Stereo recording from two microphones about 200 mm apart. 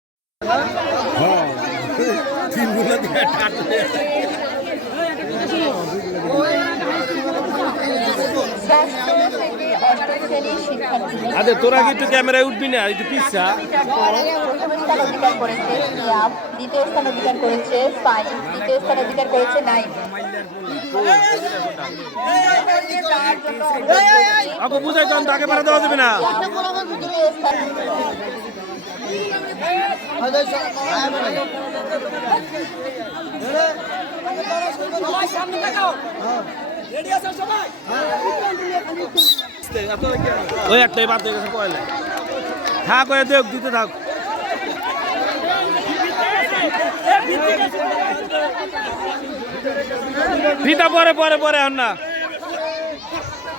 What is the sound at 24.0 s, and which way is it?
Speech, 40° right (ahead or behind).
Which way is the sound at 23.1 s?
40° left (ahead or behind).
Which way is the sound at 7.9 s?
25° right (ahead or behind).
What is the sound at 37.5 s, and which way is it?
Speech, 55° left (ahead or behind).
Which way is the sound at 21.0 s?
55° left (ahead or behind).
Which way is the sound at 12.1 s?
Centre (ahead or behind).